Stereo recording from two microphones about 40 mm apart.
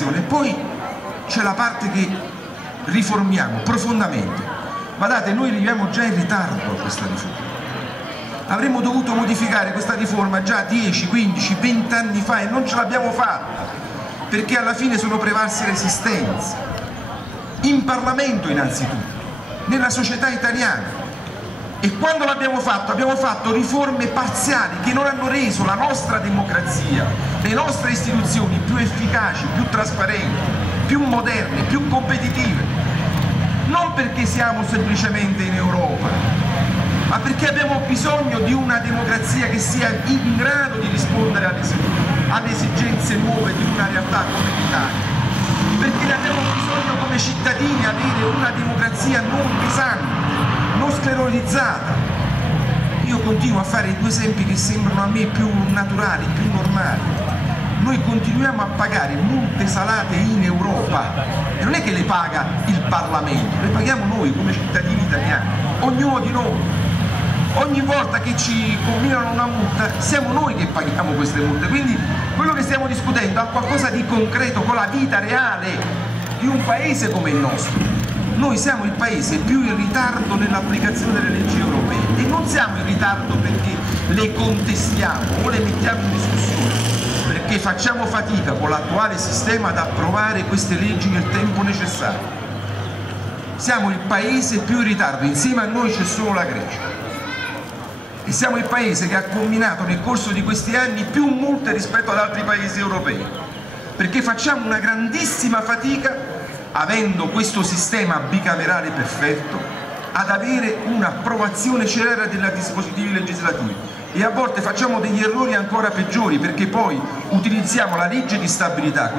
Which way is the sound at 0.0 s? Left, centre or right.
Centre.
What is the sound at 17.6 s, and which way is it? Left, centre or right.
A man's voice, centre.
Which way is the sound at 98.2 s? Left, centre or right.
Centre.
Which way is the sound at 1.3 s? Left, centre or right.
Centre.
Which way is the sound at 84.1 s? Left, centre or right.
Centre.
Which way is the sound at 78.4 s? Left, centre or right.
Centre.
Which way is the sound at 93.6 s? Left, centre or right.
Centre.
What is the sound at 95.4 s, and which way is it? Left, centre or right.
A woman's voice, centre.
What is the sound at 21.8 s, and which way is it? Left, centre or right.
A man's voice, centre.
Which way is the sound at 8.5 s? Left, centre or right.
Centre.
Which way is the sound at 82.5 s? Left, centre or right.
Centre.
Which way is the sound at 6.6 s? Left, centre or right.
Centre.